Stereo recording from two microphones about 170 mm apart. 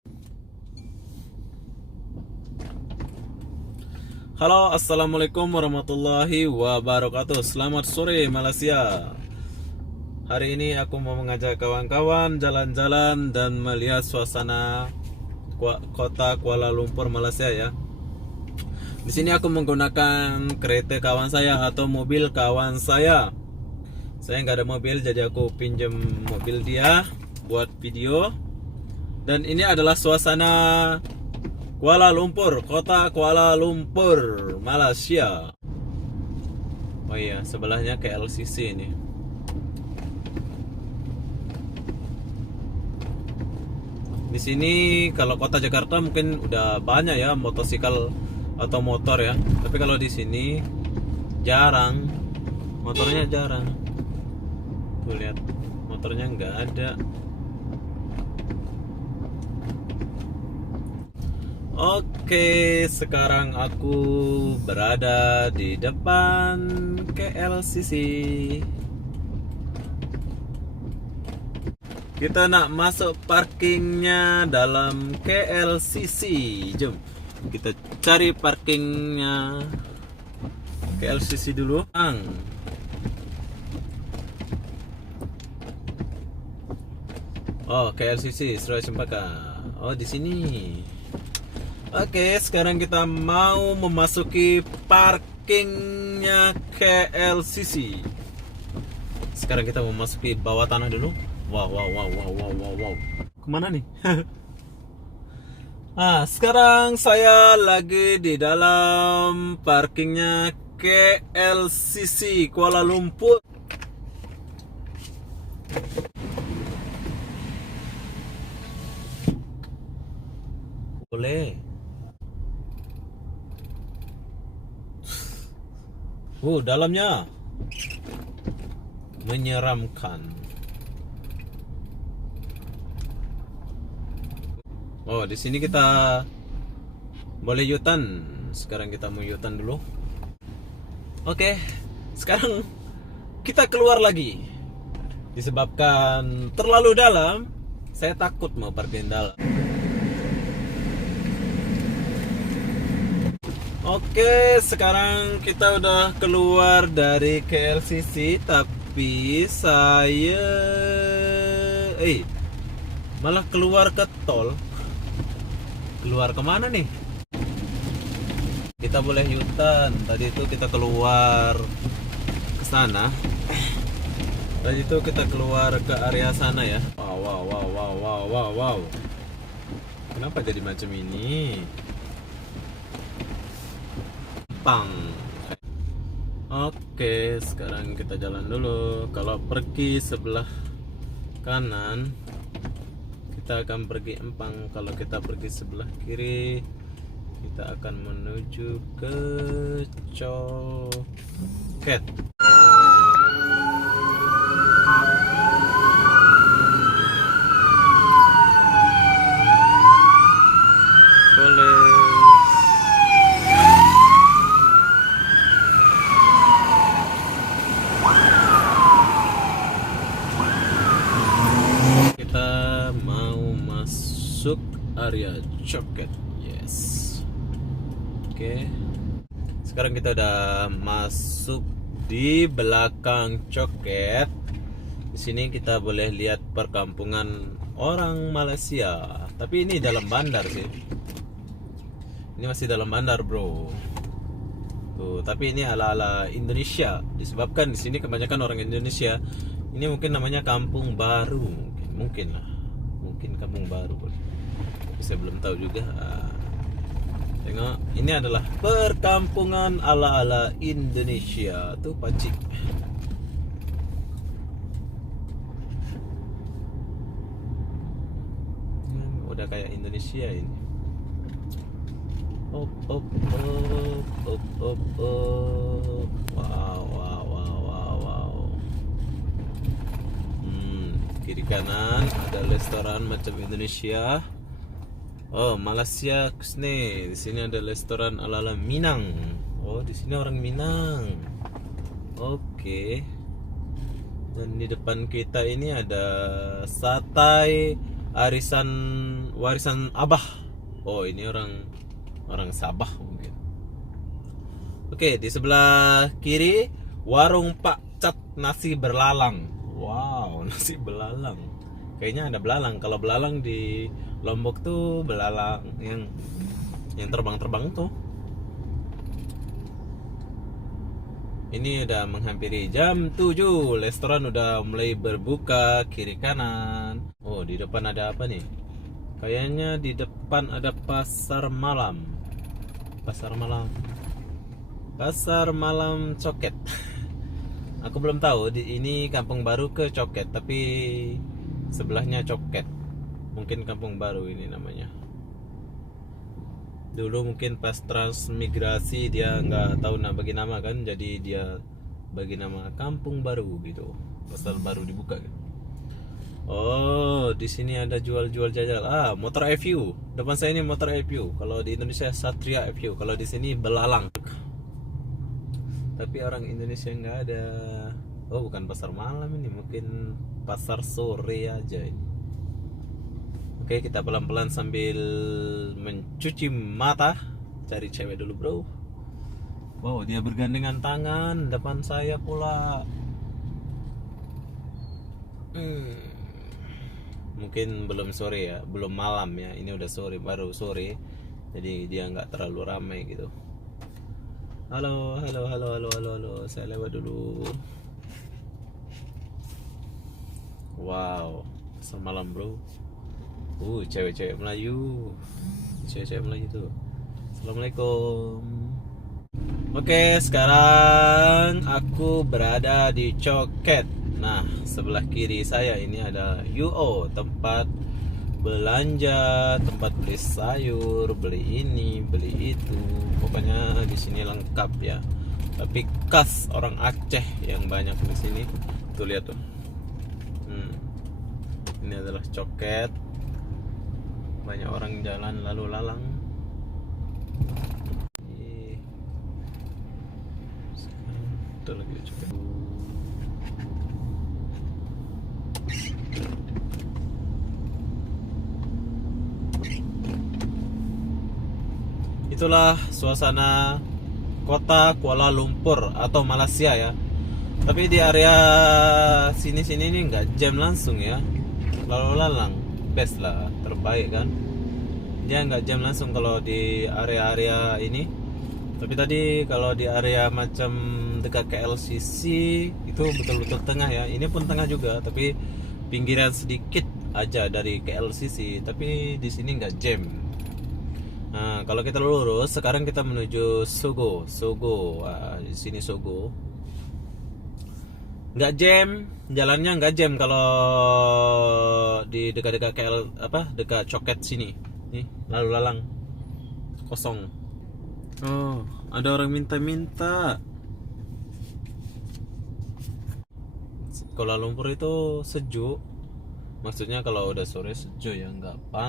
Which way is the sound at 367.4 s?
50° left (ahead or behind).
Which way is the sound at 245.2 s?
35° left (ahead or behind).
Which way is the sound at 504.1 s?
45° left (ahead or behind).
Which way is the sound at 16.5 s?
35° left (ahead or behind).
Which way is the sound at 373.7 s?
45° left (ahead or behind).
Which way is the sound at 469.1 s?
40° left (ahead or behind).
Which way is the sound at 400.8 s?
25° left (ahead or behind).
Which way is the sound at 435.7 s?
20° left (ahead or behind).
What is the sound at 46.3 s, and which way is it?
Speech, 35° left (ahead or behind).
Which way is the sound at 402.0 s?
30° left (ahead or behind).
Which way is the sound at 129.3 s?
35° left (ahead or behind).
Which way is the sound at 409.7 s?
35° left (ahead or behind).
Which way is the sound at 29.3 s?
35° left (ahead or behind).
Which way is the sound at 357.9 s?
40° left (ahead or behind).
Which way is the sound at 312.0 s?
40° left (ahead or behind).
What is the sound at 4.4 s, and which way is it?
Speech, 35° left (ahead or behind).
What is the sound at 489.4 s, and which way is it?
Speech, 45° left (ahead or behind).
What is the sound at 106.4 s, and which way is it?
Speech, 30° left (ahead or behind).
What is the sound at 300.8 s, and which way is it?
Speech, 40° left (ahead or behind).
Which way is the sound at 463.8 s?
45° left (ahead or behind).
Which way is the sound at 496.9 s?
30° left (ahead or behind).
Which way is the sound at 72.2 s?
20° left (ahead or behind).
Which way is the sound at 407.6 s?
40° left (ahead or behind).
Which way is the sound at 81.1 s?
20° left (ahead or behind).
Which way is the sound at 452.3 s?
40° left (ahead or behind).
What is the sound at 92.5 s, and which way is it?
Speech, 35° left (ahead or behind).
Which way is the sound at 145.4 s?
40° left (ahead or behind).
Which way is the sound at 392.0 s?
40° left (ahead or behind).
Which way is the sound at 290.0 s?
40° left (ahead or behind).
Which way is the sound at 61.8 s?
35° left (ahead or behind).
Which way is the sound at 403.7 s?
35° left (ahead or behind).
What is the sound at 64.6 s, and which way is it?
Speech, 35° left (ahead or behind).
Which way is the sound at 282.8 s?
45° left (ahead or behind).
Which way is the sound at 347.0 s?
40° left (ahead or behind).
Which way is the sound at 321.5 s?
40° left (ahead or behind).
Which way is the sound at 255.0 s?
35° left (ahead or behind).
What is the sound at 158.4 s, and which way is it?
Speech, 35° left (ahead or behind).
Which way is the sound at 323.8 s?
40° left (ahead or behind).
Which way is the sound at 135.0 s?
35° left (ahead or behind).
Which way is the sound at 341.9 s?
45° left (ahead or behind).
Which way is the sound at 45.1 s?
40° left (ahead or behind).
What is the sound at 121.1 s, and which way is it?
A man's voice, 45° left (ahead or behind).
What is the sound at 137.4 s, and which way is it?
Speech, 35° left (ahead or behind).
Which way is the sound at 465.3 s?
45° left (ahead or behind).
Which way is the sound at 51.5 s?
40° left (ahead or behind).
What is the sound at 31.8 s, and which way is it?
A man's voice, 35° left (ahead or behind).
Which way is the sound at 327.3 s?
40° left (ahead or behind).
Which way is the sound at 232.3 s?
40° left (ahead or behind).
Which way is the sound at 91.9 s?
35° left (ahead or behind).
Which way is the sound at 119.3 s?
45° left (ahead or behind).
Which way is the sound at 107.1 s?
25° left (ahead or behind).